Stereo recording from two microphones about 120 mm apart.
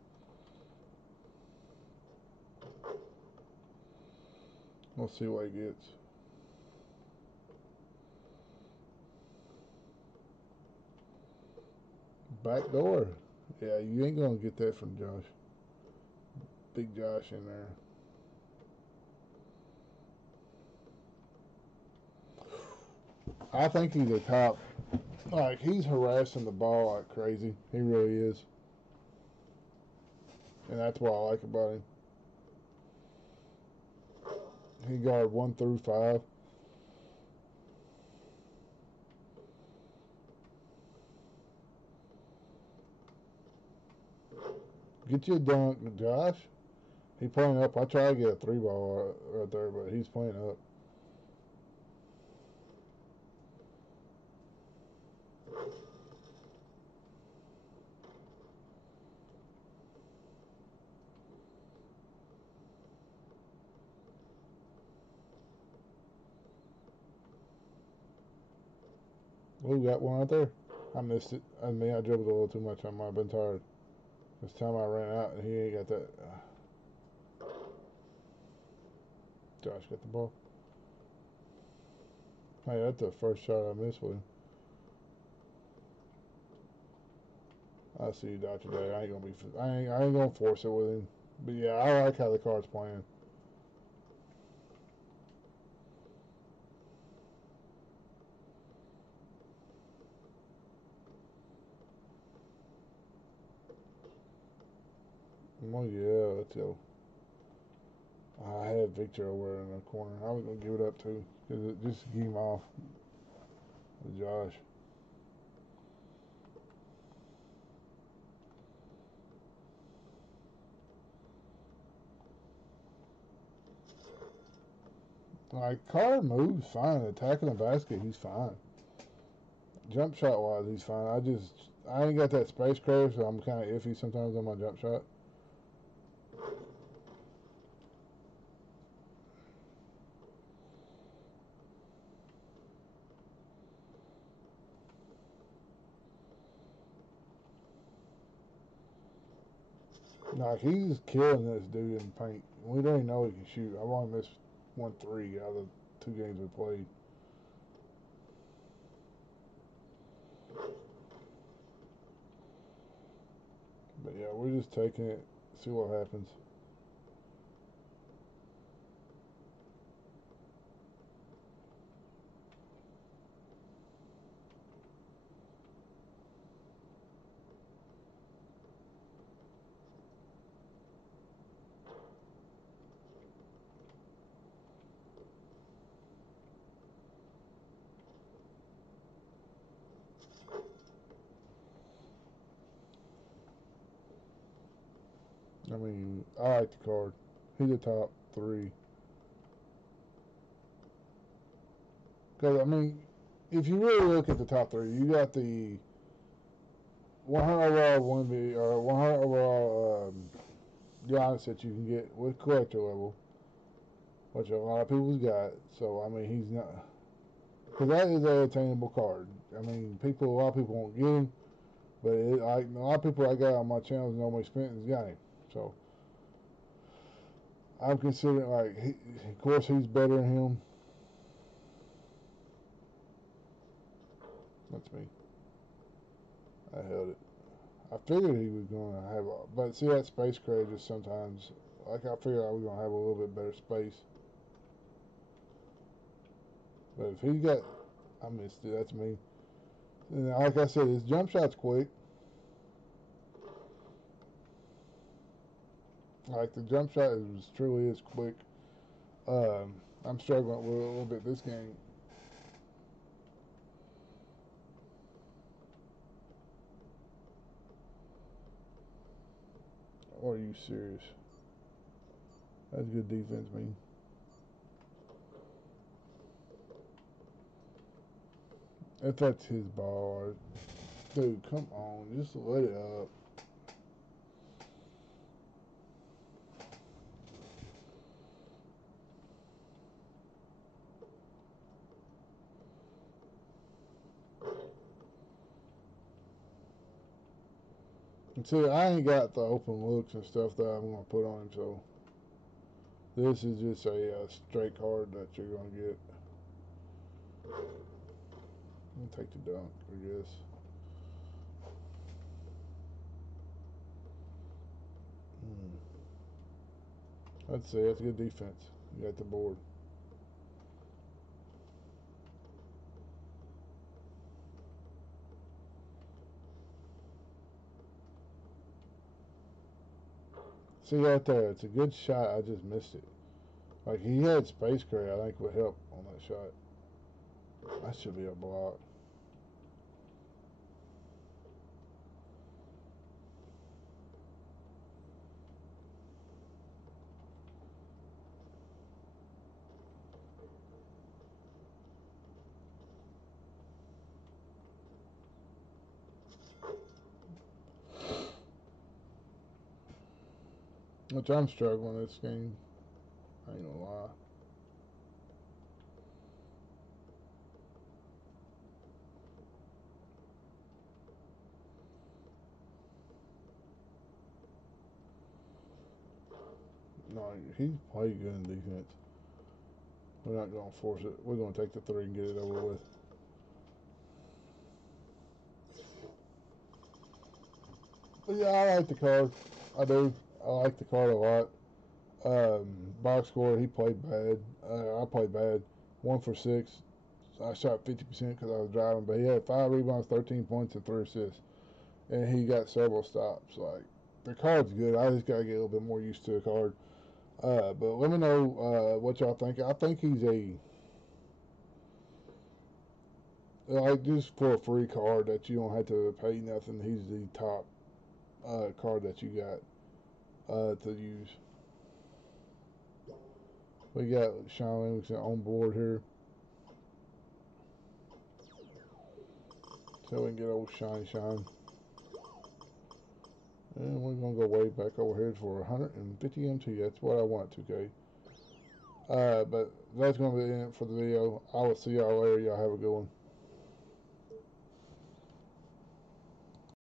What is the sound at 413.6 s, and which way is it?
Speech, centre (ahead or behind).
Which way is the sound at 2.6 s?
40° right (ahead or behind).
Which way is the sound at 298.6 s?
5° left (ahead or behind).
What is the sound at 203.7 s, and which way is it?
A man's voice, 10° left (ahead or behind).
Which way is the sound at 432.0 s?
40° right (ahead or behind).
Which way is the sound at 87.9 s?
5° right (ahead or behind).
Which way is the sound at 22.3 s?
5° right (ahead or behind).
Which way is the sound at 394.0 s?
5° right (ahead or behind).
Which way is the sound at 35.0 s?
5° left (ahead or behind).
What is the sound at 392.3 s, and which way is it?
Speech, centre (ahead or behind).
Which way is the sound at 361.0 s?
5° right (ahead or behind).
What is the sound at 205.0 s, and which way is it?
Speech, centre (ahead or behind).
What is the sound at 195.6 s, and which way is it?
Speech, 5° right (ahead or behind).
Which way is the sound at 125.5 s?
Centre (ahead or behind).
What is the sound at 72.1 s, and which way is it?
Speech, 5° left (ahead or behind).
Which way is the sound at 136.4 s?
40° right (ahead or behind).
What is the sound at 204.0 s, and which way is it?
Speech, centre (ahead or behind).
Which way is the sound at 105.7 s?
5° right (ahead or behind).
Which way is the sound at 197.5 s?
Centre (ahead or behind).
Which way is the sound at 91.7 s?
10° left (ahead or behind).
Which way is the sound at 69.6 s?
Centre (ahead or behind).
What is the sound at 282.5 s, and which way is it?
Speech, centre (ahead or behind).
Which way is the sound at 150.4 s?
5° right (ahead or behind).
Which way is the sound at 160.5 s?
40° right (ahead or behind).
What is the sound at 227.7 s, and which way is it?
A man's voice, 5° left (ahead or behind).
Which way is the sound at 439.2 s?
Centre (ahead or behind).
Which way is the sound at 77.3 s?
40° right (ahead or behind).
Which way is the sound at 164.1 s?
5° right (ahead or behind).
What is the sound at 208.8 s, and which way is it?
A man's voice, 10° left (ahead or behind).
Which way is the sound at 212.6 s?
5° right (ahead or behind).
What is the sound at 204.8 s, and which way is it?
Speech, 20° right (ahead or behind).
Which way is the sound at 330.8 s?
5° left (ahead or behind).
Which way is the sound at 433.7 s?
5° right (ahead or behind).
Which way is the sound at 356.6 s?
40° right (ahead or behind).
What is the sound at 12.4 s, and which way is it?
Speech, 5° right (ahead or behind).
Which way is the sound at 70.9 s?
5° right (ahead or behind).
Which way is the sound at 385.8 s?
40° right (ahead or behind).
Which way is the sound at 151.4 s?
5° right (ahead or behind).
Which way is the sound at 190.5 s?
40° right (ahead or behind).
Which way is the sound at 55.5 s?
40° right (ahead or behind).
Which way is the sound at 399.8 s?
Centre (ahead or behind).